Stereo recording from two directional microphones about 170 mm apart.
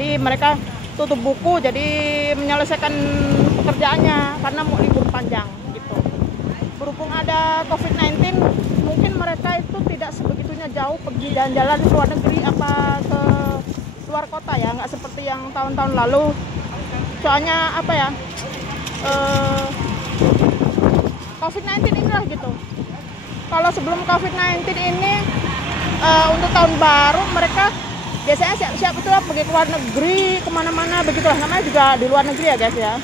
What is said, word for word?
Jadi mereka tutup buku jadi menyelesaikan pekerjaannya karena mau libur panjang gitu. Berhubung ada covid sembilan belas, mungkin mereka itu tidak sebegitunya jauh pergi jalan-jalan ke luar negeri apa ke luar kota ya, nggak seperti yang tahun-tahun lalu. Soalnya apa ya, eh, covid sembilan belas inilah gitu. Kalau sebelum covid sembilan belas ini eh, untuk tahun baru mereka biasanya siap-siap betul pergi ke luar negeri, kemana-mana begitulah, namanya juga di luar negeri ya guys ya.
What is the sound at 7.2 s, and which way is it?
Speech, 15° left (ahead or behind).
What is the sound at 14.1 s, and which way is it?
Speech, 20° left (ahead or behind).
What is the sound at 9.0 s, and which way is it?
Speech, 15° left (ahead or behind).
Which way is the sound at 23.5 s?
10° left (ahead or behind).